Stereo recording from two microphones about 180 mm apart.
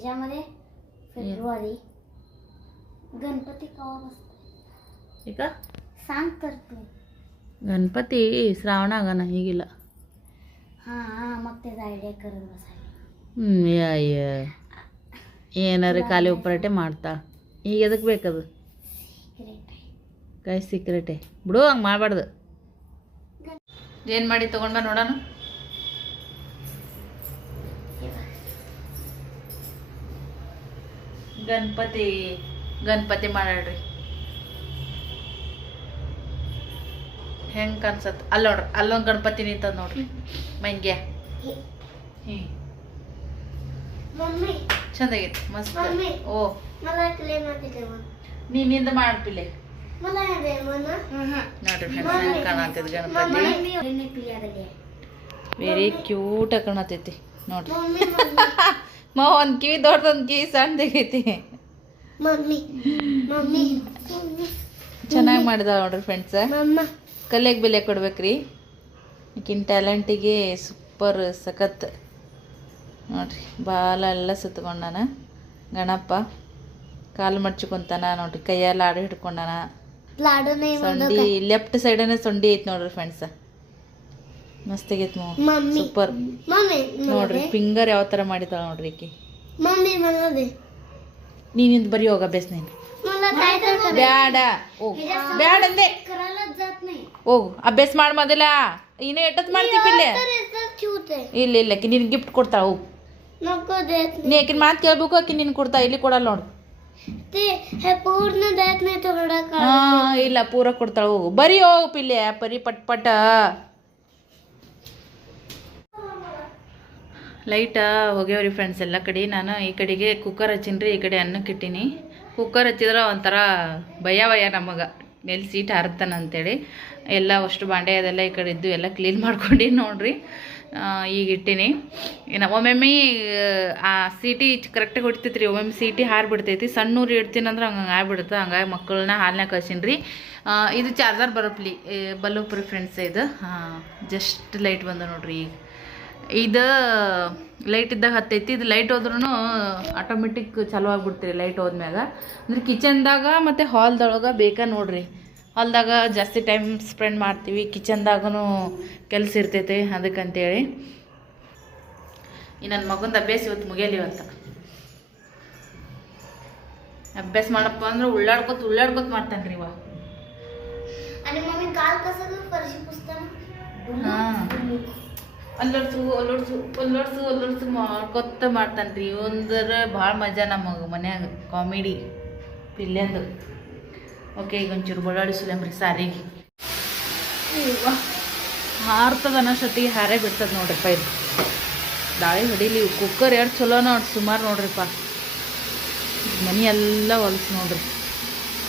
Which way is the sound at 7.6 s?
15° left (ahead or behind).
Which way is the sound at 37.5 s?
Centre (ahead or behind).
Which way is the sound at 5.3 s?
5° left (ahead or behind).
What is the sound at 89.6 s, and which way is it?
Child singing, 40° left (ahead or behind).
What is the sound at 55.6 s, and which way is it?
Speech, 20° left (ahead or behind).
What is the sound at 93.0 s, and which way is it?
Child singing, 10° left (ahead or behind).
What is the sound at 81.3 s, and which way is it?
A woman's voice, 15° left (ahead or behind).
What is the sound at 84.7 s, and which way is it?
A woman's voice, 15° left (ahead or behind).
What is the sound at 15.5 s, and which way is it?
Speech, centre (ahead or behind).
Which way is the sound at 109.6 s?
20° left (ahead or behind).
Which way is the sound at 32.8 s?
Centre (ahead or behind).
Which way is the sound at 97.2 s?
15° left (ahead or behind).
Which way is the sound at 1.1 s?
20° left (ahead or behind).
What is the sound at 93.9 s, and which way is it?
A child's voice, 20° left (ahead or behind).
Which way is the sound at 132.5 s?
10° left (ahead or behind).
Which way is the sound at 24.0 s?
Centre (ahead or behind).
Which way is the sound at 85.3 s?
35° left (ahead or behind).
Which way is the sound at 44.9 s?
Centre (ahead or behind).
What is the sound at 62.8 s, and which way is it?
Speech, 10° left (ahead or behind).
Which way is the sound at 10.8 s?
5° left (ahead or behind).